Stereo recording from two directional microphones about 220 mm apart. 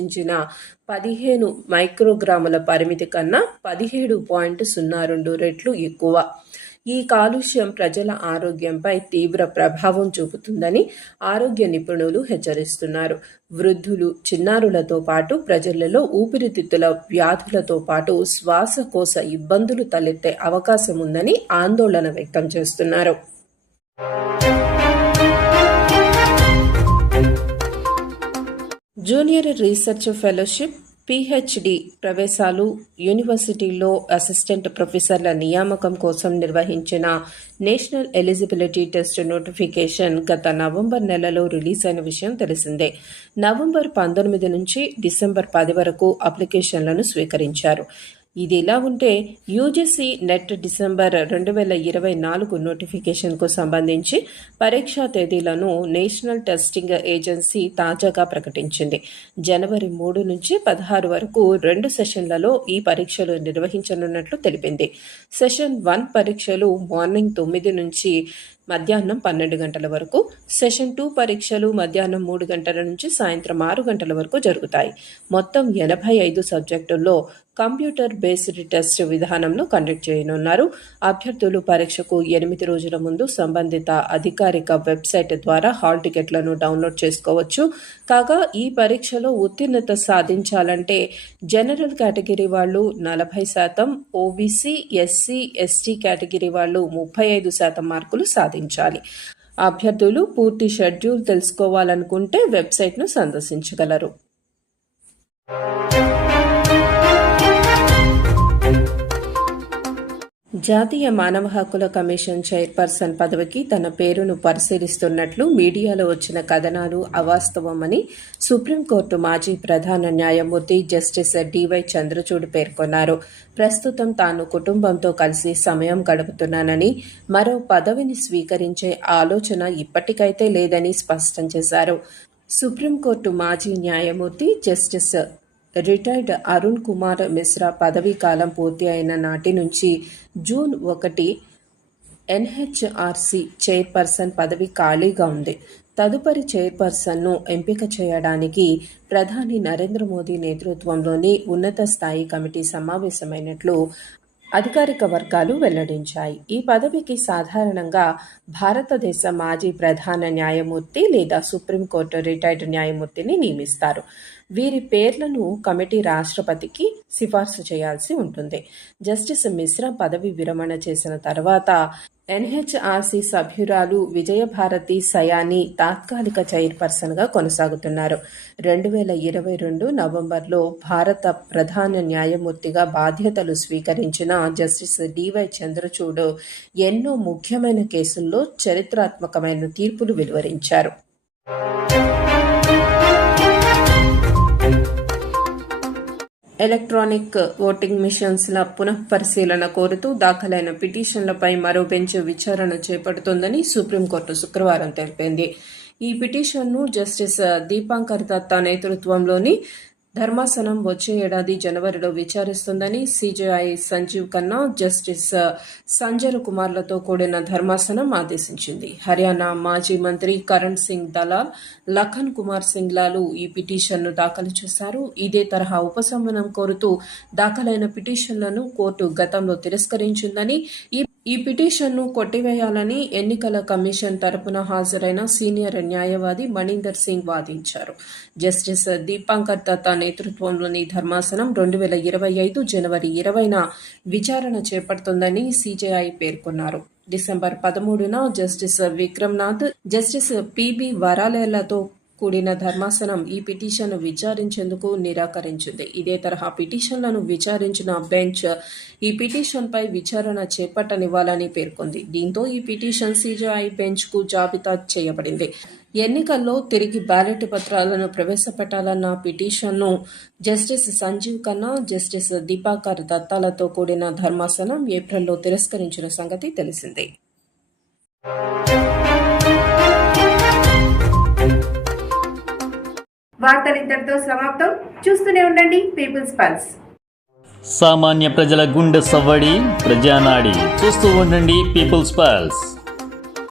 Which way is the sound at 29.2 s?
20° left (ahead or behind).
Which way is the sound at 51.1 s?
5° right (ahead or behind).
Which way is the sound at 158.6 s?
10° right (ahead or behind).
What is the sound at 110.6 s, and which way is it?
A woman's voice, 10° right (ahead or behind).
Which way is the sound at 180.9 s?
15° right (ahead or behind).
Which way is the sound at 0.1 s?
10° right (ahead or behind).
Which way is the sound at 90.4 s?
10° right (ahead or behind).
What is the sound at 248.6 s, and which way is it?
A woman's voice, 15° right (ahead or behind).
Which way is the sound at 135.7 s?
10° right (ahead or behind).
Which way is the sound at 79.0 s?
10° right (ahead or behind).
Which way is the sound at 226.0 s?
15° right (ahead or behind).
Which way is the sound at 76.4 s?
10° right (ahead or behind).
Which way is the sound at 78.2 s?
20° left (ahead or behind).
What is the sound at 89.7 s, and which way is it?
Speech, 10° right (ahead or behind).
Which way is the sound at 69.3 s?
20° left (ahead or behind).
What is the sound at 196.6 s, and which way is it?
Speech, 10° right (ahead or behind).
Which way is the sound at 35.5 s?
10° right (ahead or behind).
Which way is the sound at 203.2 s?
15° right (ahead or behind).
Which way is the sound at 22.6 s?
10° right (ahead or behind).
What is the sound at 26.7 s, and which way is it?
Music, centre (ahead or behind).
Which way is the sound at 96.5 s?
15° right (ahead or behind).